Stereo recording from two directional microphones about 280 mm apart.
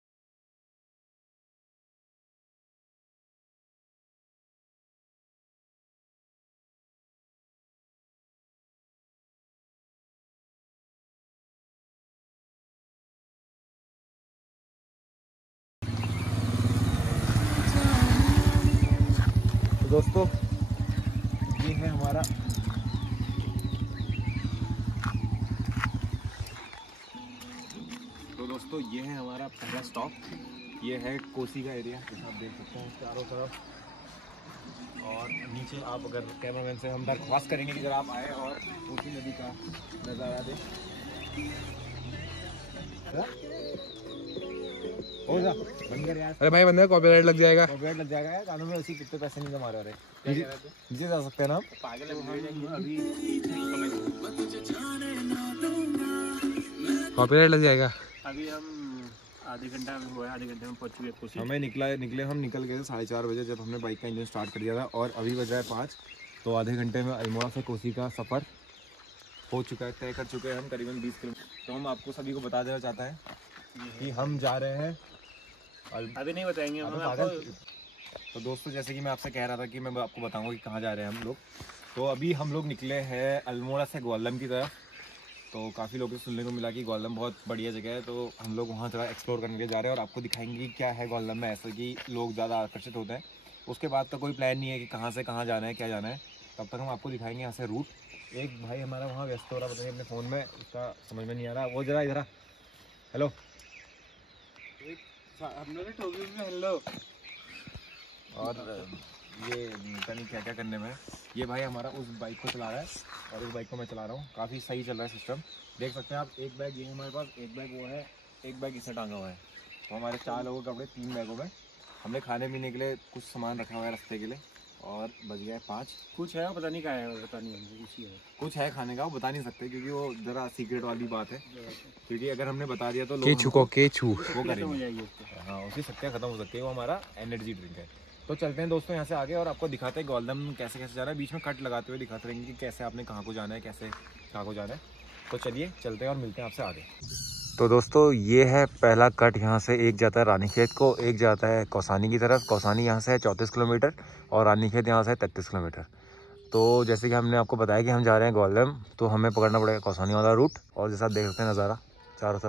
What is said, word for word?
दोस्तों ये है हमारा तो दोस्तों ये है हमारा पहला स्टॉप। ये है कोसी का एरिया, जैसा आप देख सकते हैं चारों तरफ। और नीचे आप अगर कैमरामैन से हम दरख्वास्त करेंगे कि जरा आप आए और कोसी नदी का नज़ारा दें। अरे भाई बंदे कॉपीराइट लग जाएगा, कॉपीराइट लग जाएगा यार, कानून में उसी कितने पैसे नहीं जमा रहे। नीचे जा सकते हैं ना पागल अभी कॉपीराइट लग जाएगा। अभी हम आधे घंटा हुआ है, आधे घंटे में पहुंच चुके हैं। हमें निकला निकले हम निकल गए साढ़े चार बजे जब हमने बाइक का इंजन स्टार्ट कर दिया था, और अभी बज रहा है पाँच। तो आधे घंटे में अल्मोड़ा से कोसी का सफ़र हो चुका है, तय कर चुके हैं हम करीबन बीस किलोमीटर। तो हम आपको सभी को बता देना चाहता है कि हम जा रहे हैं, अभी नहीं बताएंगे हम आपको। तो दोस्तों जैसे कि मैं आपसे कह रहा था कि मैं आपको बताऊंगा कि कहाँ जा रहे हैं हम लोग। तो अभी हम लोग निकले हैं अल्मोड़ा से ग्वालम की तरफ। तो काफ़ी लोगों से सुनने को मिला कि ग्वालम बहुत बढ़िया जगह है, तो हम लोग वहाँ थोड़ा एक्सप्लोर करने के लिए जा रहे हैं और आपको दिखाएंगे कि क्या है ग्वालम में ऐसा कि लोग ज़्यादा आकर्षित होते हैं। उसके बाद तो कोई प्लान नहीं है कि कहाँ से कहाँ जाना है, क्या जाना है। तब तक हम आपको दिखाएंगे यहाँ से रूट। एक भाई हमारा वहाँ व्यस्त हो रहा, बताइए अपने फ़ोन में, उसका समझ में नहीं आ रहा। वो जरा इधर, हेलो हेलो। और ये पता नहीं क्या क्या करने में। ये भाई हमारा उस बाइक को चला रहा है और इस बाइक को मैं चला रहा हूँ। काफ़ी सही चल रहा है सिस्टम, देख सकते हैं आप। एक बैग ये है हमारे पास, एक बैग वो है, एक बैग इससे टांगा हुआ है। तो हमारे चार लोगों के कपड़े तीन बैगों में। हमने खाने पीने के लिए कुछ सामान रखा हुआ है रास्ते के लिए। और बज गया है पाँच। कुछ है पता नहीं क्या है, पता नहीं हमको कुछ ही है, कुछ है खाने का, वो बता नहीं सकते क्योंकि वो ज़रा सीक्रेट वाली बात है। क्योंकि अगर हमने बता दिया तो लोग केचू को केचू वो करेंगे। हाँ उसकी शक्तियाँ खत्म हो सकती है। वो हमारा एनर्जी ड्रिंक है। तो चलते हैं दोस्तों यहाँ से आगे और आपको दिखाते हैं ग्वालम कैसे कैसे जाना है। बीच में कट लगाते हुए दिखाते रहेंगे कि कैसे आपने कहाँ को जाना है, कैसे कहाँ को जाना है। तो चलिए चलते हैं और मिलते हैं आपसे आगे। तो दोस्तों ये है पहला कट। यहाँ से एक जाता है रानीखेत को, एक जाता है कौसानी की तरफ। कौसानी यहाँ से है चौंतीस किलोमीटर और रानीखेत यहाँ से है तैंतीस किलोमीटर। तो जैसे कि हमने आपको बताया कि हम जा रहे हैं ग्वालम, तो हमें पकड़ना पड़ेगा कौसानी वाला रूट। और जैसा देख सकते हैं नज़ारा चारों तरफ।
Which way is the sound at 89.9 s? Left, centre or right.
Left.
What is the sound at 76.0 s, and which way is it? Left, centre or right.
Speech, centre.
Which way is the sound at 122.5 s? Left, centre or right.
Left.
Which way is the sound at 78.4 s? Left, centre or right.
Centre.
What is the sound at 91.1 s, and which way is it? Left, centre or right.
Speech, centre.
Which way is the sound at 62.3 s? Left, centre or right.
Centre.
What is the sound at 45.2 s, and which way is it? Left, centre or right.
A man's voice, left.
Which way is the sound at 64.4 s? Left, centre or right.
Centre.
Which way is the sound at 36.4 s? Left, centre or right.
Left.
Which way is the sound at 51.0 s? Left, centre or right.
Centre.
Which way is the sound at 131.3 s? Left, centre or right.
Left.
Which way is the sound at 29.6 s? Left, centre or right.
Centre.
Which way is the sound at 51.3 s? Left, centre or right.
Left.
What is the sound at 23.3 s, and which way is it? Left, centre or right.
Vehicle, left.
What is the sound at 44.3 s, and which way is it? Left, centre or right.
Music, left.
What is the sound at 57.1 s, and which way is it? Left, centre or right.
A man's voice, centre.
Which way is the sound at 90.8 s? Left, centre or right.
Left.